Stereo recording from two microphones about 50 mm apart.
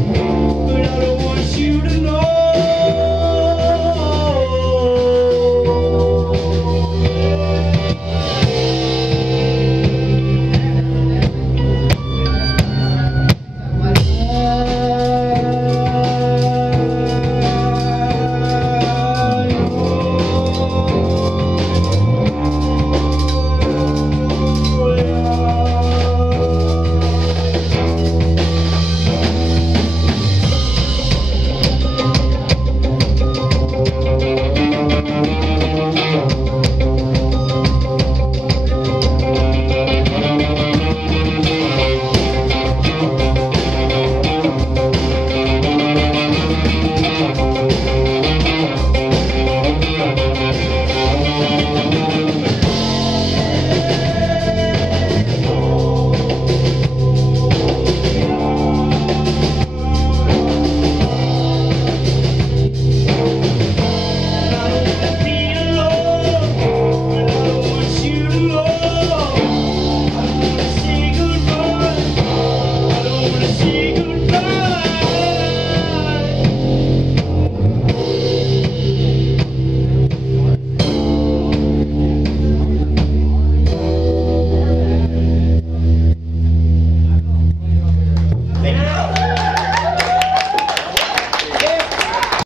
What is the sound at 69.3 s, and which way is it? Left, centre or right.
Music, centre.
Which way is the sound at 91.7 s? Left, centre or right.
Centre.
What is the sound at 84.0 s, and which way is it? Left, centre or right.
Music, centre.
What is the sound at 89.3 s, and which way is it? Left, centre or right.
Music, centre.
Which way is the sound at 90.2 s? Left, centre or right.
Centre.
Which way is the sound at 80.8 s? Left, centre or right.
Centre.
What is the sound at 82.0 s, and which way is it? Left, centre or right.
Music, right.